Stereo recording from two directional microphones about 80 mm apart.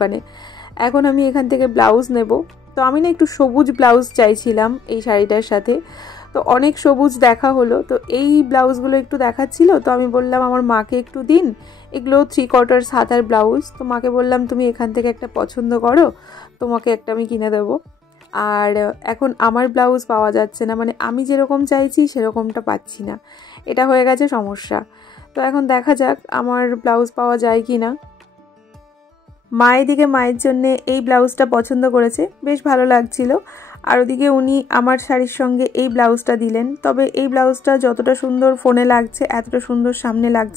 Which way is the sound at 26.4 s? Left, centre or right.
Left.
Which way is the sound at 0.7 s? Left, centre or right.
Left.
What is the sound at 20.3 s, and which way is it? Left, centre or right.
Speech, left.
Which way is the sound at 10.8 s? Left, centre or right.
Left.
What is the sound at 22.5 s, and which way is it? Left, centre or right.
A woman's voice, left.